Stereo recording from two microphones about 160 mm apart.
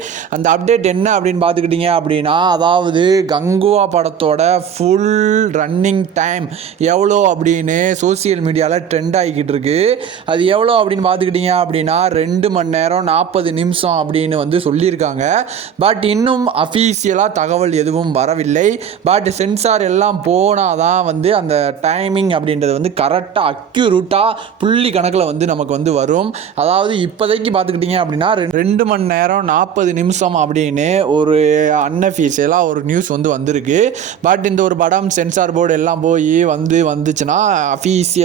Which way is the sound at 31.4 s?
50° right (ahead or behind).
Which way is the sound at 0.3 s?
50° right (ahead or behind).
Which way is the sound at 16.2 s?
30° right (ahead or behind).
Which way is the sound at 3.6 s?
40° right (ahead or behind).